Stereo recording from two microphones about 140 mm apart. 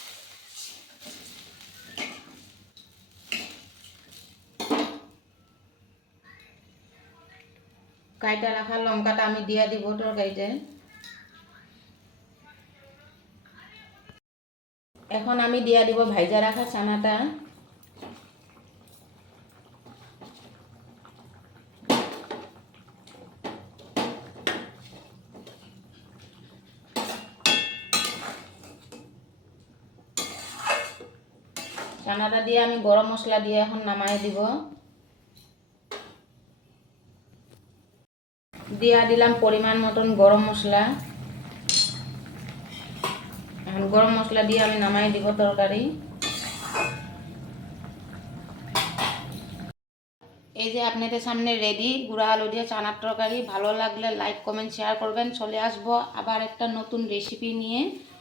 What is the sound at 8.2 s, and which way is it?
Speech, 75° left (ahead or behind).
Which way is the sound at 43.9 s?
70° left (ahead or behind).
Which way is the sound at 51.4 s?
10° left (ahead or behind).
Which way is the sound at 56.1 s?
35° left (ahead or behind).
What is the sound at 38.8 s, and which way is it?
Speech, 75° left (ahead or behind).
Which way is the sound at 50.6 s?
35° left (ahead or behind).